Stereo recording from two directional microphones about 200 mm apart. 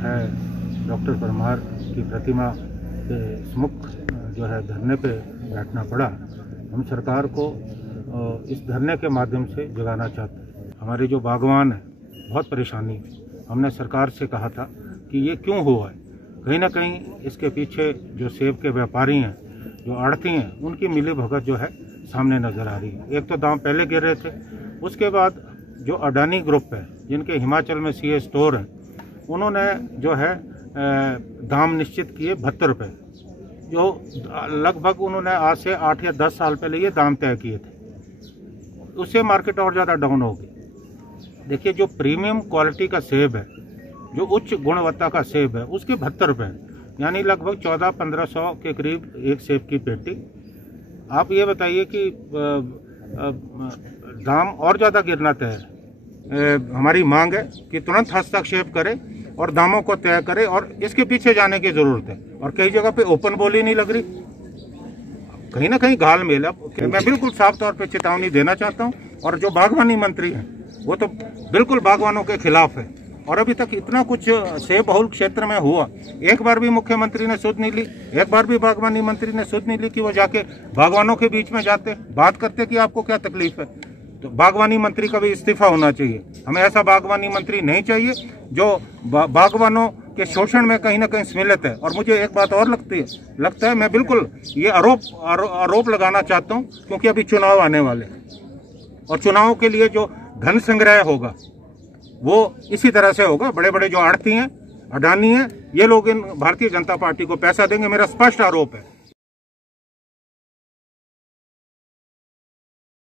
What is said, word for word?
Doctor Parmar की प्रतिमा के सम्मुख जो है धरने पे बैठना पड़ा। हम सरकार को इस धरने के माध्यम से जगाना चाहते हैं। हमारे जो बागवान है बहुत परेशानी है। हमने सरकार से कहा था कि ये क्यों हुआ है, कहीं ना कहीं इसके पीछे जो सेब के व्यापारी हैं, जो आड़ती हैं, उनकी मिली भगत जो है सामने नज़र आ रही है। एक तो दाम पहले गिर रहे थे, उसके बाद जो अडानी ग्रुप है जिनके हिमाचल में सी ए स्टोर हैं, उन्होंने जो है दाम निश्चित किए बहत्तर रुपये, जो लगभग उन्होंने आज से आठ या दस साल पहले ये दाम तय किए थे। उससे मार्केट और ज़्यादा डाउन होगी। देखिए, जो प्रीमियम क्वालिटी का सेब है, जो उच्च गुणवत्ता का सेब है, उसके बहत्तर रुपये, यानी लगभग चौदह पंद्रह सौ के करीब एक सेब की पेटी। आप ये बताइए कि आ, आ, दाम और ज़्यादा गिरना तय है। हमारी मांग है कि तुरंत हस्तक्षेप करे और दामों को तय करे, और इसके पीछे जाने की ज़रूरत है। और कई जगह पे ओपन बोली नहीं लग रही, कहीं ना कहीं घाल मेल। मैं बिल्कुल साफ तौर पे चेतावनी देना चाहता हूँ। और जो बागवानी मंत्री हैं वो तो बिल्कुल बागवानों के खिलाफ है। और अभी तक इतना कुछ सेब बहुल क्षेत्र में हुआ, एक बार भी मुख्यमंत्री ने सुध नहीं ली, एक बार भी बागवानी मंत्री ने सुध नहीं ली कि वो जाके बागवानों के बीच में जाते, बात करते कि आपको क्या तकलीफ है। तो बागवानी मंत्री का भी इस्तीफा होना चाहिए। हमें ऐसा बागवानी मंत्री नहीं चाहिए जो बा, बागवानों के शोषण में कहीं ना कहीं सम्मिलित है। और मुझे एक बात और लगती है लगता है मैं बिल्कुल ये आरोप आरो, आरोप लगाना चाहता हूँ, क्योंकि अभी चुनाव आने वाले हैं और चुनाव के लिए जो धन संग्रह होगा वो इसी तरह से होगा। बड़े बड़े जो आड़ती हैं, अडानी हैं, ये लोग इन भारतीय जनता पार्टी को पैसा देंगे, मेरा स्पष्ट आरोप है।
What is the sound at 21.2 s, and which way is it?
A man's voice, 15° left (ahead or behind).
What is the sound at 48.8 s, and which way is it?
Speech, 10° left (ahead or behind).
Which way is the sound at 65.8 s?
15° left (ahead or behind).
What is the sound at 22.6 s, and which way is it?
Speech, 10° left (ahead or behind).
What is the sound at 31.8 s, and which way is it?
Speech, 15° left (ahead or behind).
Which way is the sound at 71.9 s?
Centre (ahead or behind).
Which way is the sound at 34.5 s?
10° left (ahead or behind).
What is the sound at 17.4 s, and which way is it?
A man's voice, 10° left (ahead or behind).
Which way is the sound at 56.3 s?
10° left (ahead or behind).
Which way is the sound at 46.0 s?
15° left (ahead or behind).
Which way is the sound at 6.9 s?
10° left (ahead or behind).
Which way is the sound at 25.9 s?
15° left (ahead or behind).